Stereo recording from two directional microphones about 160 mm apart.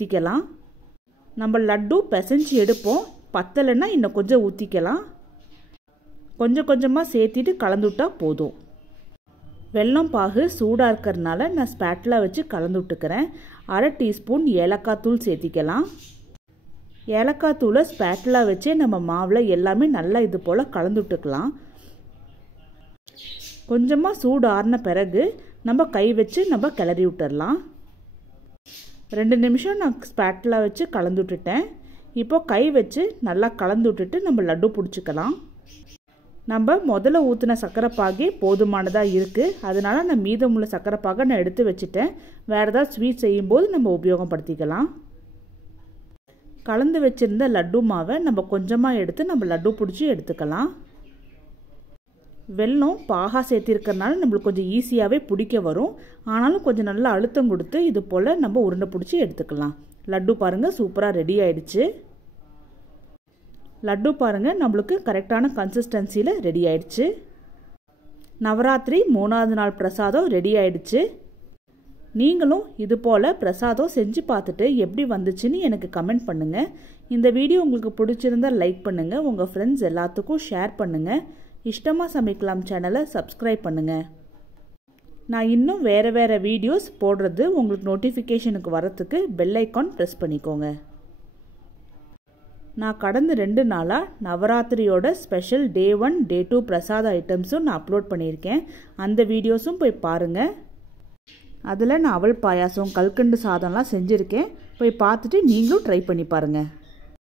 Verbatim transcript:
ஊற்றிக்கலாம். நம்ம லட்டு பிசைஞ்சு எடுப்போம், பத்தலைன்னா இன்னும் கொஞ்சம் ஊற்றிக்கலாம். கொஞ்சம் கொஞ்சமாக சேர்த்திட்டு கலந்துவிட்டா போதும். வெல்லம் பாகு சூடாக இருக்கிறதுனால நான் ஸ்பேட்டிலா வச்சு கலந்து விட்டுக்கிறேன். அரை டீஸ்பூன் ஏலக்காய் தூள் சேர்த்திக்கலாம். ஏலக்காய் தூளை ஸ்பேட்டிலா வச்சே நம்ம மாவில் எல்லாமே நல்லா இது போல் கலந்து விட்டுக்கலாம். கொஞ்சமாக சூடு ஆறின பிறகு நம்ம கை வச்சு நம்ம கிளறி விட்டுடலாம். ரெண்டு நிமிஷம் நான் ஸ்பேட்டிலா வச்சு கலந்து விட்டுட்டேன். இப்போது கை வச்சு நல்லா கலந்து விட்டுட்டு நம்ம லட்டு பிடிச்சிக்கலாம். நம்ம முதல்ல ஊற்றின சர்க்கரை பாகே போதுமானதாக இருக்குது. அதனால் நான் மீதமுள்ள சர்க்கரை பாகை நான் எடுத்து வச்சுட்டேன். வேறு ஏதாவது ஸ்வீட் செய்யும்போது நம்ம உபயோகப்படுத்திக்கலாம். கலந்து வச்சுருந்த லட்டு மாவை நம்ம கொஞ்சமாக எடுத்து நம்ம லட்டு பிடிச்சி எடுத்துக்கலாம். வெல்லம் பாகா சேர்த்திருக்கிறதுனால நம்மளுக்கு கொஞ்சம் ஈஸியாகவே பிடிக்க வரும். ஆனாலும் கொஞ்சம் நல்லா அழுத்தம் கொடுத்து இது போல் நம்ம உருண்டை பிடிச்சி எடுத்துக்கலாம். லட்டு பாருங்கள் சூப்பராக ரெடி ஆயிடுச்சு. லட்டு பாருங்கள் நம்மளுக்கு கரெக்டான கன்சிஸ்டன்சியில் ரெடி ஆயிடுச்சு. நவராத்திரி மூணாவது நாள் பிரசாதம் ரெடி ஆயிடுச்சு. நீங்களும் இது போல் பிரசாதம் செஞ்சு பார்த்துட்டு எப்படி வந்துச்சுன்னு எனக்கு கமெண்ட் பண்ணுங்கள். இந்த வீடியோ உங்களுக்கு பிடிச்சிருந்தால் லைக் பண்ணுங்கள். உங்கள் ஃப்ரெண்ட்ஸ் எல்லாத்துக்கும் ஷேர் பண்ணுங்கள். இஷ்டமாக சமைக்கலாம் சேனலை சப்ஸ்கிரைப் பண்ணுங்கள். நான் இன்னும் வேறு வேறு வீடியோஸ் போடுறது உங்களுக்கு நோட்டிஃபிகேஷனுக்கு வரத்துக்கு பெல் ஐக்கான் ப்ரெஸ் பண்ணிக்கோங்க. நான் கடந்த ரெண்டு நாளாக நவராத்திரியோட special day one day two பிரசாத ஐட்டம்ஸும் நான் அப்லோட் பண்ணியிருக்கேன். அந்த வீடியோஸும் போய் பாருங்கள். அதில் நான் அவல் பாயாசம் கல்கண்டு சாதம்லாம் செஞ்சுருக்கேன். போய் பார்த்துட்டு நீங்களும் ட்ரை பண்ணி பாருங்கள்.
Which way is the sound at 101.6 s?
25° right (ahead or behind).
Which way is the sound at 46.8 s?
15° right (ahead or behind).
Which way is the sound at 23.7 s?
10° right (ahead or behind).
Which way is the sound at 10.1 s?
10° right (ahead or behind).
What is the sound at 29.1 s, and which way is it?
A woman's voice, 15° right (ahead or behind).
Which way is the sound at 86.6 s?
15° right (ahead or behind).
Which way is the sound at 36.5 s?
15° right (ahead or behind).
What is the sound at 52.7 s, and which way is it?
Speech, 10° right (ahead or behind).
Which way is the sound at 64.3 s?
15° right (ahead or behind).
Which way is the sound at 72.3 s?
15° right (ahead or behind).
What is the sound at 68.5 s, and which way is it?
A woman's voice, 15° right (ahead or behind).